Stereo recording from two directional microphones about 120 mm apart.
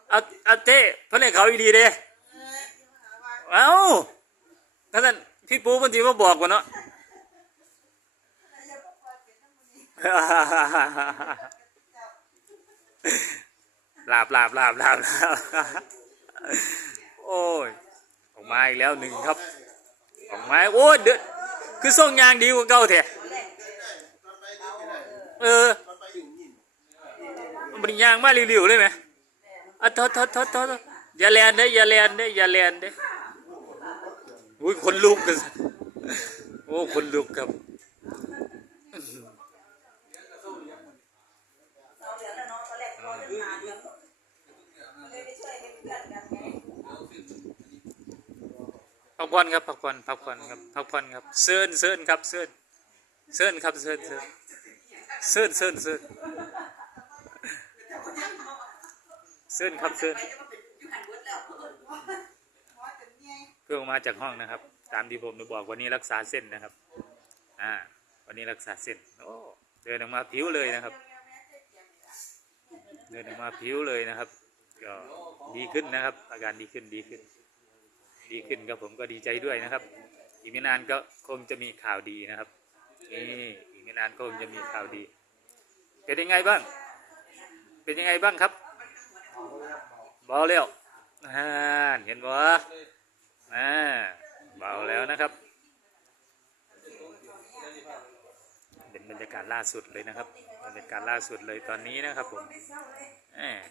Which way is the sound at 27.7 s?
20° left (ahead or behind).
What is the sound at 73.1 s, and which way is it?
A man's voice, 25° left (ahead or behind).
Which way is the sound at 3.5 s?
20° left (ahead or behind).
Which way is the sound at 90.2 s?
25° left (ahead or behind).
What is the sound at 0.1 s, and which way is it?
A man's voice, 20° left (ahead or behind).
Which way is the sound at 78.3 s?
25° left (ahead or behind).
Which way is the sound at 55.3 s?
25° left (ahead or behind).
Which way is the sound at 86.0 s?
25° left (ahead or behind).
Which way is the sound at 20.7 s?
25° left (ahead or behind).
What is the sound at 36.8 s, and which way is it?
A man's voice, 20° left (ahead or behind).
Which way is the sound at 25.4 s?
25° left (ahead or behind).